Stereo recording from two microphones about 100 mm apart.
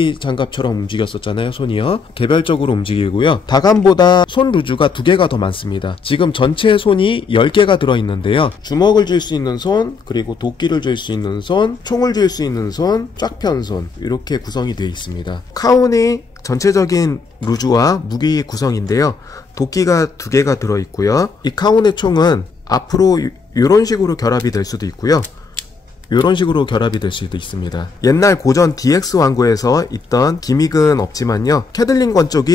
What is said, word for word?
장갑처럼 움직였었잖아요. 손이요. 개별적으로 움직이고요. 다감보다 손 루즈가 두 개가 더 많습니다. 지금 전체 손이 열 개가 들어있는데요. 주먹을 쥘 수 있는 손, 그리고 도끼를 쥘 수 있는 손, 총을 쥘 수 있는 손, 쫙 편 손, 이렇게 구성이 되어 있습니다. 카운의 전체적인 루즈와 무기 구성인데요. 도끼가 두 개가 들어있고요. 이 카운의 총은 앞으로 이런 식으로 결합이 될 수도 있고요. 이런 식으로 결합이 될 수도 있습니다. 옛날 고전 디엑스 왕구에서 있던 기믹은 없지만요. 캐틀린 건 쪽이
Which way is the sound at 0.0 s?
55° left (ahead or behind).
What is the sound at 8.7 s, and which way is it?
Speech, 45° left (ahead or behind).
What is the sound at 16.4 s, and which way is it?
Speech, 30° left (ahead or behind).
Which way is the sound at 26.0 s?
50° left (ahead or behind).